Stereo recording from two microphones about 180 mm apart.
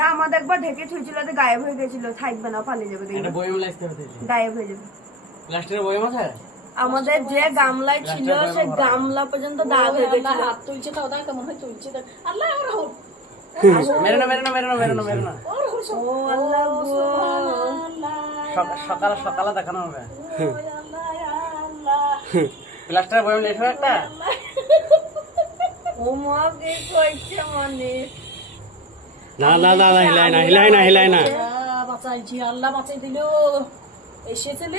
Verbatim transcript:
আমাদের একবার ঢেকে ছুঁয়েছিল গায়েব হয়ে গেছিল, থাকবে না, পালিয়ে যাবে, গায়েব হয়ে যাবে। প্লাস্টিকের বয়ম আছে আমাদের, যে গামলায় ছিল সে গামলা পর্যন্ত দাগ হয়ে গেছিল। হাত তুলছে তাও দাগ কেমন হয় তুলছে, আল্লাহ রাহুল মেরে না মেরে না মেরে না মেরে না মেরে না ও আল্লাহ সকাল সকালে দেখানো হবে। প্লাস্টিকের বয়ম লেখো একটা, ও মা কি কইছে মানে না না না হিলাই না হিলাই না হিলাই না, বাঁচাইছি, আল্লাহ বাঁচাই দিল। এসেছে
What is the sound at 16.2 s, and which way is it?
Mantra, 45° right (ahead or behind).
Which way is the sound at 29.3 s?
45° right (ahead or behind).